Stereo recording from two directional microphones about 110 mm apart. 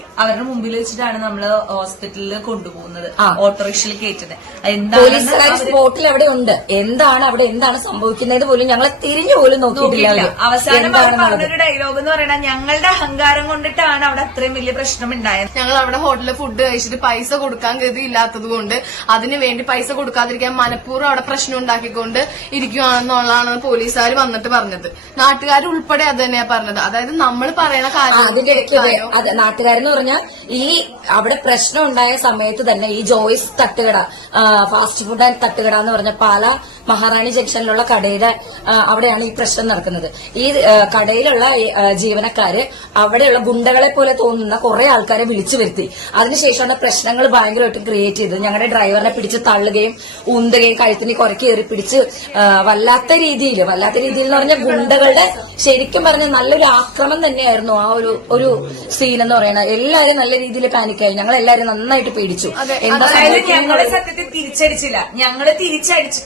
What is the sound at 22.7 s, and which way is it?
A woman's voice, 20° left (ahead or behind).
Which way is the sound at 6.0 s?
45° right (ahead or behind).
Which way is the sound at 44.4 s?
40° right (ahead or behind).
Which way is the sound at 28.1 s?
40° right (ahead or behind).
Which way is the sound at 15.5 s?
20° left (ahead or behind).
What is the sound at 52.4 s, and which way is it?
A woman's voice, 45° right (ahead or behind).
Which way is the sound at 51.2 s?
30° right (ahead or behind).